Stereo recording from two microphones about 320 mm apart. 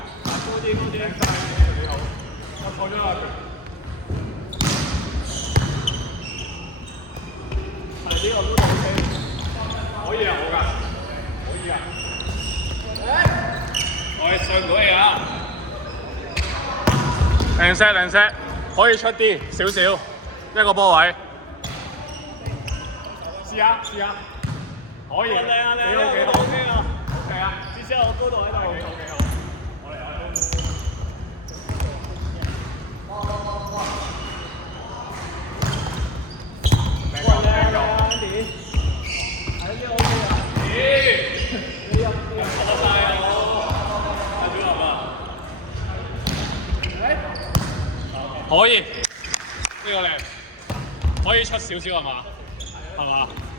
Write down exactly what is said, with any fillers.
多接多接，下一个特别好，要超就那个。係呢個都 OK， 可以啊，好㗎，可以啊。我哋上唔到嚟啊！零 set 零 set， 可以出啲少少，一個波位。試下試下，可以。靚啊靚啊，幾好幾好 OK 啊 ，OK 啊，至少我高度喺度。幾好幾好，我嚟我嚟。哇哇哇哇！哇靚啊 Andy， 係呢個 OK 啊。咦？你入你錯曬啊！阿小林啊，可以，呢個靚，可以出少少係嘛？係嘛？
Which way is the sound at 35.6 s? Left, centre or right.
Centre.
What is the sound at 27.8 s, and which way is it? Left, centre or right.
A man's voice, left.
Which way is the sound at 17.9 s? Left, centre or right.
Centre.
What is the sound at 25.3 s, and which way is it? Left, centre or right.
A man's voice, left.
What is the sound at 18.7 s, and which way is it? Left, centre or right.
A man's voice, centre.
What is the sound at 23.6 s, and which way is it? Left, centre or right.
A man's voice, left.